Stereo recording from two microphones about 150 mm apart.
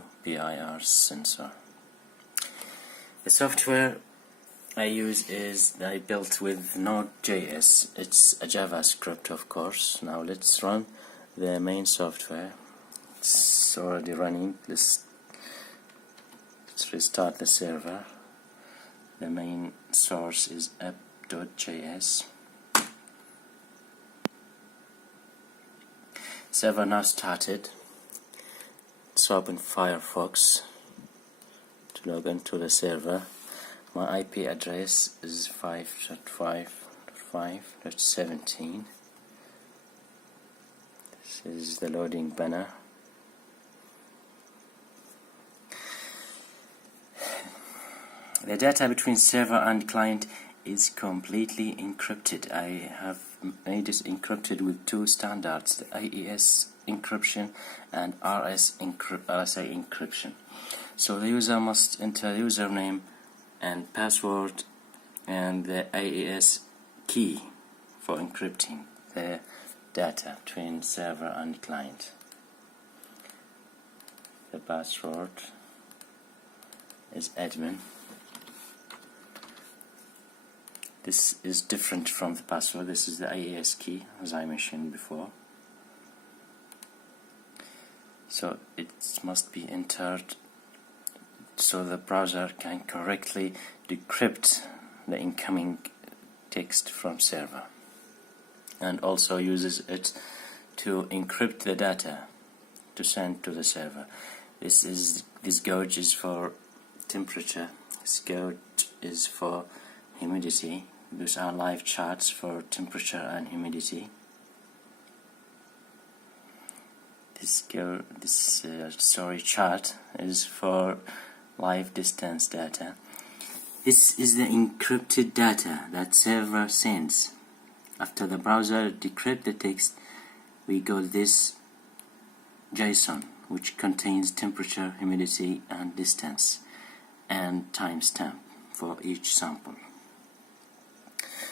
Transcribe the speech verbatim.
P I R sensor. The software I use is I built with Node dot J S. It's a JavaScript, of course. Now let's run the main software. It's already running. Let's, let's restart the server. The main source is app dot J S. Server now started. Let's open Firefox to log into the server. My I P address is five dot five dot five dot seventeen. This is the loading banner. The data between server and client is completely encrypted. I have made it encrypted with two standards, the I E S encryption and R S A encryption. So the user must enter username and password and the I E S key for encrypting the data between server and client. The password is admin. This is different from the password. This is the I E S key, as I mentioned before. So it must be entered so the browser can correctly decrypt the incoming text from server, and also uses it to encrypt the data to send to the server. This is this gauge is for temperature. This gauge is for humidity. These are live charts for temperature and humidity. This go this uh, sorry chart is for live distance data. This is the encrypted data that server sends. After the browser decrypts the text, we got this JSON, which contains temperature, humidity, and distance, and timestamp for each sample.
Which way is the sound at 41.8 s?
10° left (ahead or behind).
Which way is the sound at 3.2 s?
10° left (ahead or behind).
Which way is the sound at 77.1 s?
Centre (ahead or behind).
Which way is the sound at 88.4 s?
15° left (ahead or behind).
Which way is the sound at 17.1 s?
10° left (ahead or behind).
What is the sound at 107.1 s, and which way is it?
Speech, 25° left (ahead or behind).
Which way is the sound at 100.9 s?
15° left (ahead or behind).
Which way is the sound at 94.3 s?
15° left (ahead or behind).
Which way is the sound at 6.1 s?
Centre (ahead or behind).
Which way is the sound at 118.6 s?
15° left (ahead or behind).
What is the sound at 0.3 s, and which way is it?
Speech, 20° left (ahead or behind).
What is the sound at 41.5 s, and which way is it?
Speech, 30° left (ahead or behind).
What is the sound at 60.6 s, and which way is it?
Speech, 25° left (ahead or behind).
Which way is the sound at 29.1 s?
20° left (ahead or behind).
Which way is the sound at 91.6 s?
10° left (ahead or behind).